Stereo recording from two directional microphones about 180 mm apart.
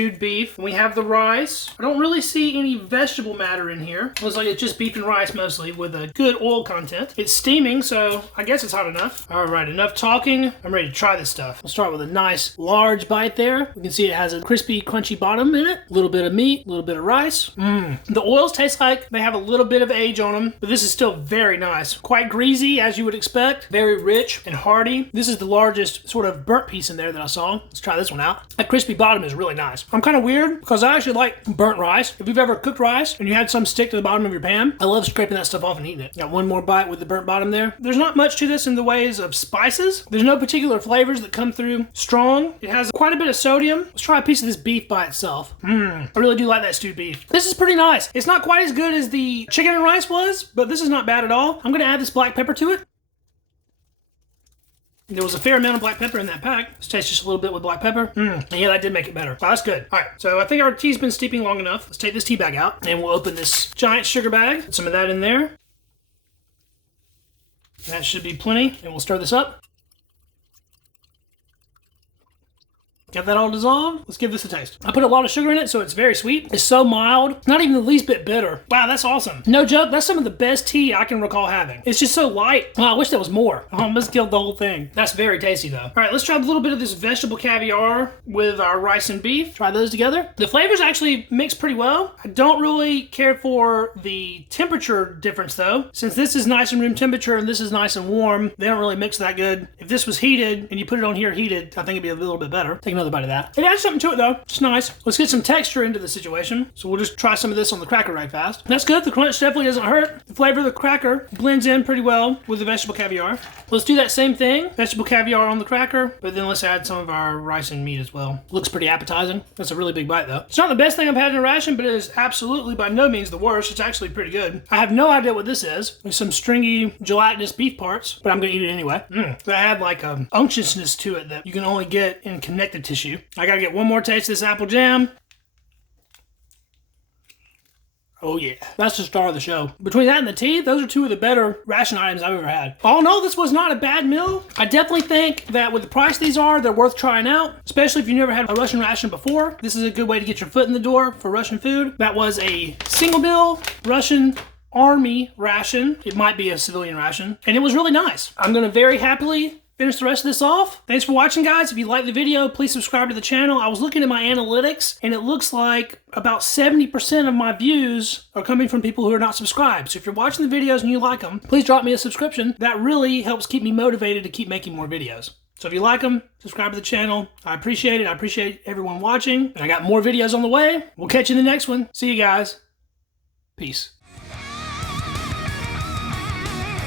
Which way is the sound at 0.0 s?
35° left (ahead or behind).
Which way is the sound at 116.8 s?
40° left (ahead or behind).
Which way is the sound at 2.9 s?
30° left (ahead or behind).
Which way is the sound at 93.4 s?
40° left (ahead or behind).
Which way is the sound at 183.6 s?
30° left (ahead or behind).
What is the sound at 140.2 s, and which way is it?
Speech, 30° left (ahead or behind).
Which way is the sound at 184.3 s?
Centre (ahead or behind).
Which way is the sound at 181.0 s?
40° left (ahead or behind).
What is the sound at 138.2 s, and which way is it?
Speech, 30° left (ahead or behind).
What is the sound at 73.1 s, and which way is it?
Speech, 35° left (ahead or behind).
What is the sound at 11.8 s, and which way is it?
Speech, 25° left (ahead or behind).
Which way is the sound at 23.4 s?
40° left (ahead or behind).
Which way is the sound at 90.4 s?
45° left (ahead or behind).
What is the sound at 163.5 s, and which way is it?
Speech, 35° left (ahead or behind).